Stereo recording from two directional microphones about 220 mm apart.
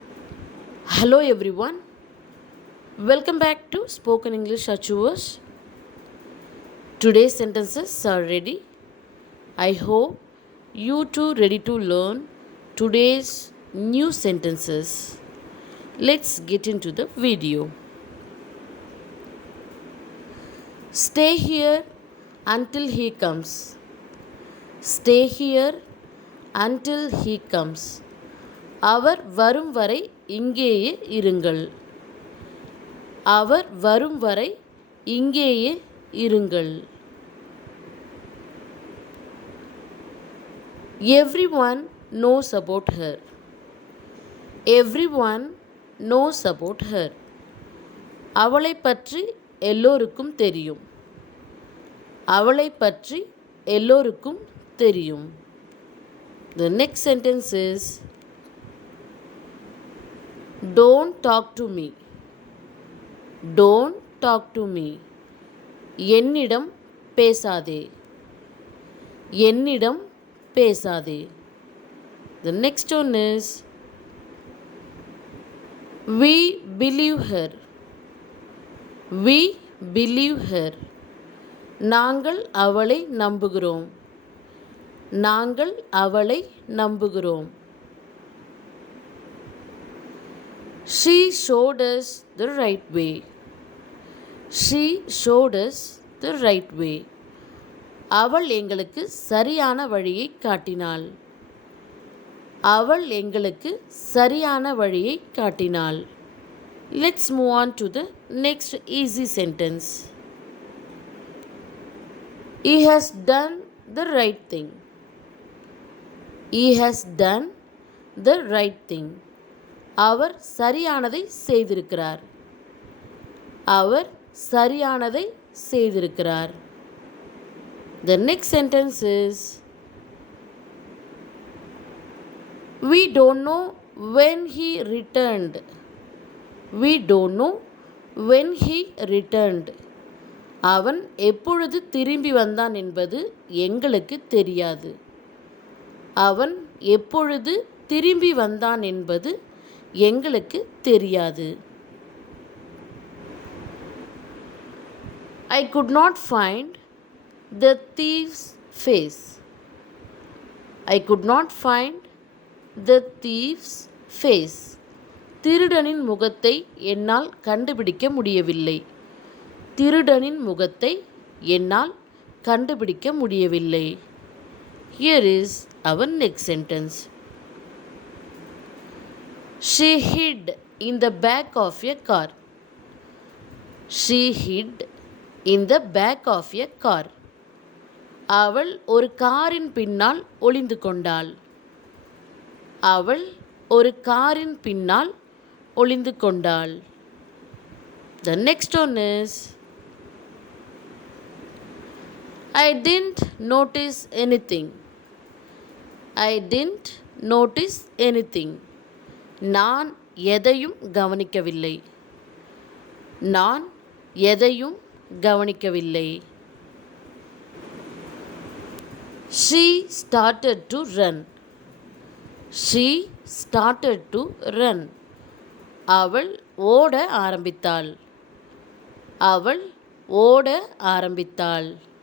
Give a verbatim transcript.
Hello everyone, welcome back to Spoken English Achievers. Today's sentences are ready. I hope you too ready to learn today's new sentences. Let's get into the video. Stay here until he comes. Stay here until he comes. அவர் வரும் வரை இங்கேயே இருங்கள். அவர் வரும் வரை இங்கேயே இருங்கள். Everyone knows about her. Everyone knows about her. அவளை பற்றி எல்லோருக்கும் தெரியும். அவளை பற்றி எல்லோருக்கும் தெரியும். The next sentence is, Don't talk to me. Don't talk to me. என்னிடம் பேசாதே. என்னிடம் பேசாதே. The next one is, We believe her. We believe her. நாங்கள் அவளை நம்புகிறோம். நாங்கள் அவளை நம்புகிறோம். She showed us the right way. She showed us the right way. அவள் எங்களுக்கு சரியான வழியை காட்டினாள். அவள் எங்களுக்கு சரியான வழியை காட்டினாள். Let's move on to the next easy sentence. He has done the right thing. He has done the right thing. அவர் சரியானதை செய்திருக்கிறார். அவர் சரியானதை செய்திருக்கிறார். The next sentence is, We don't know when he returned. We don't know when he returned. அவன் எப்பொழுது திரும்பி வந்தான் என்பது எங்களுக்கு தெரியாது. அவன் எப்பொழுது திரும்பி வந்தான் என்பது எங்களுக்கு தெரியாது. I could not find the thief's face. I could not find the thief's face. திருடனின் முகத்தை என்னால் கண்டுபிடிக்க முடியவில்லை. திருடனின் முகத்தை என்னால் கண்டுபிடிக்க முடியவில்லை. Here is our next sentence. She hid in the back of a car. She hid in the back of a car. அவள் ஒரு காரின் பின்னால் ஒளிந்து கொண்டாள். அவள் ஒரு காரின் பின்னால் ஒளிந்து கொண்டாள். The next one is, I didn't notice anything. I didn't notice anything. நான் எதையும் கவனிக்கவில்லை. நான் எதையும் கவனிக்கவில்லை. She started to run. She started to run. அவள் ஓட ஆரம்பித்தாள். அவள் ஓட ஆரம்பித்தாள்.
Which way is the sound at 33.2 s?
20° left (ahead or behind).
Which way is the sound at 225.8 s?
20° left (ahead or behind).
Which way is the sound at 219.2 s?
15° left (ahead or behind).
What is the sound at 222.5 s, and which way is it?
A woman's voice, 15° left (ahead or behind).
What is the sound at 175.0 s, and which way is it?
A woman's voice, 25° left (ahead or behind).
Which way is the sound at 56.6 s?
20° left (ahead or behind).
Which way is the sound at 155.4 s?
10° left (ahead or behind).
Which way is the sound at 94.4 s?
15° left (ahead or behind).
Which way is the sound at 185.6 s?
15° left (ahead or behind).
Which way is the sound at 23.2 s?
15° left (ahead or behind).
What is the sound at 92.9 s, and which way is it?
A woman's voice, 20° left (ahead or behind).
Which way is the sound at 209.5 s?
25° left (ahead or behind).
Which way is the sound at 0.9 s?
20° left (ahead or behind).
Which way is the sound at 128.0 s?
25° left (ahead or behind).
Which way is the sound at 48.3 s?
15° left (ahead or behind).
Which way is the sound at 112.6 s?
15° left (ahead or behind).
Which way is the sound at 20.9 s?
15° left (ahead or behind).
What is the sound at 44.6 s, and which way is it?
A woman's voice, 15° left (ahead or behind).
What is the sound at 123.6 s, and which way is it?
A woman's voice, 20° left (ahead or behind).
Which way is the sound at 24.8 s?
15° left (ahead or behind).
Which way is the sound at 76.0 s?
15° left (ahead or behind).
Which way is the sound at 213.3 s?
25° left (ahead or behind).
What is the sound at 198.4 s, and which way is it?
A woman's voice, 25° left (ahead or behind).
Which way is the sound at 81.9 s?
15° left (ahead or behind).